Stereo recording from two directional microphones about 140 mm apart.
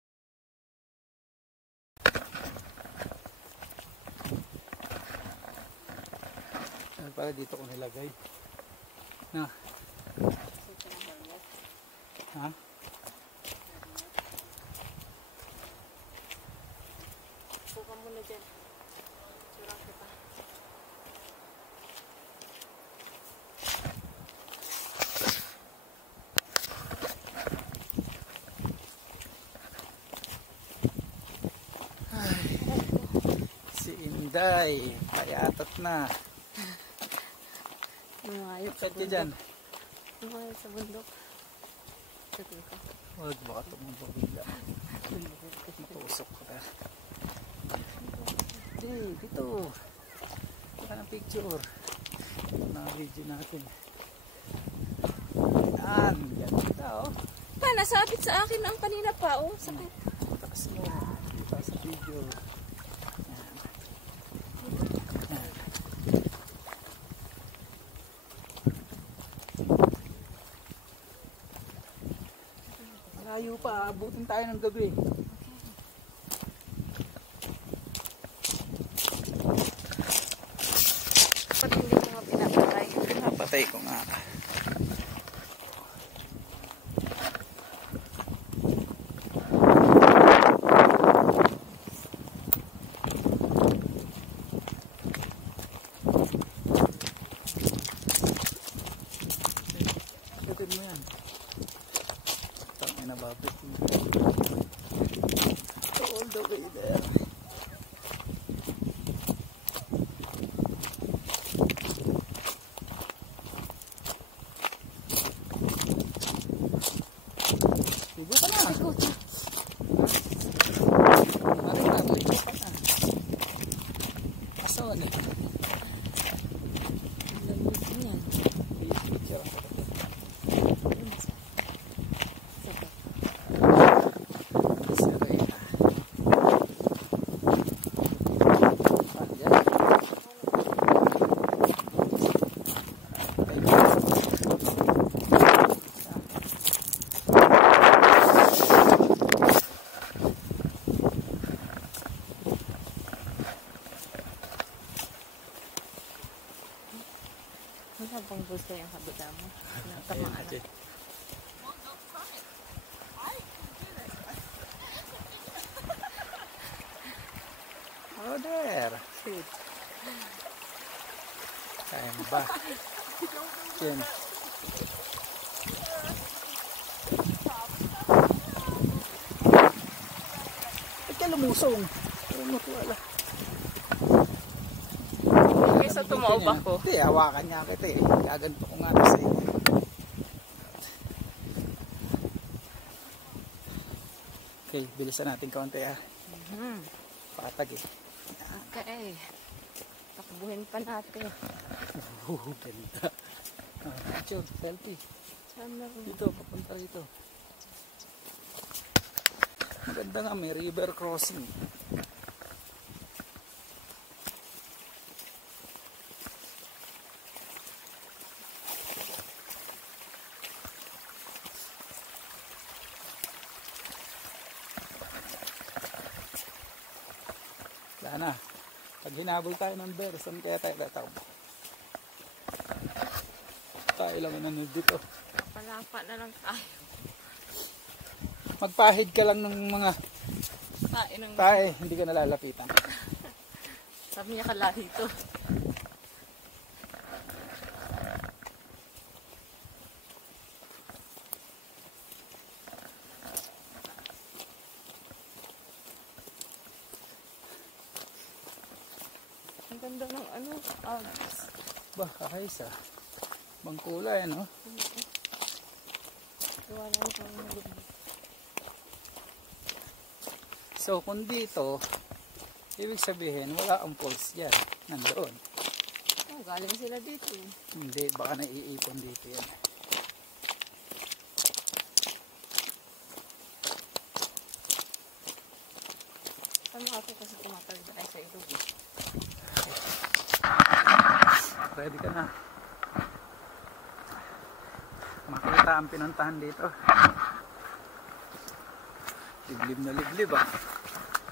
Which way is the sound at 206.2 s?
35° left (ahead or behind).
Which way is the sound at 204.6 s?
35° left (ahead or behind).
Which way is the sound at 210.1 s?
35° left (ahead or behind).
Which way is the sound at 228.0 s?
30° left (ahead or behind).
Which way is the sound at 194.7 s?
35° left (ahead or behind).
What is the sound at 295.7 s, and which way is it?
Speech, 15° left (ahead or behind).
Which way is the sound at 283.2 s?
35° left (ahead or behind).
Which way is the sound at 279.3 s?
35° left (ahead or behind).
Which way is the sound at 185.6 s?
25° left (ahead or behind).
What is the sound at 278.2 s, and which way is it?
Speech, 40° left (ahead or behind).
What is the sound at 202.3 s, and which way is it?
Speech, 35° left (ahead or behind).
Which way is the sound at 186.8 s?
30° left (ahead or behind).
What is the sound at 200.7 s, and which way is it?
Speech, 15° left (ahead or behind).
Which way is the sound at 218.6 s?
55° left (ahead or behind).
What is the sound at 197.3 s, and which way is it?
Speech, 30° left (ahead or behind).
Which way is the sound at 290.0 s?
Centre (ahead or behind).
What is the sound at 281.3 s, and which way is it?
Crunch, 35° left (ahead or behind).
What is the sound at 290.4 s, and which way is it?
Pant, 20° left (ahead or behind).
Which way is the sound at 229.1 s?
30° left (ahead or behind).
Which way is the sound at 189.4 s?
45° left (ahead or behind).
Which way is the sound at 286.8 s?
45° left (ahead or behind).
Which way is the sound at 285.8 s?
40° left (ahead or behind).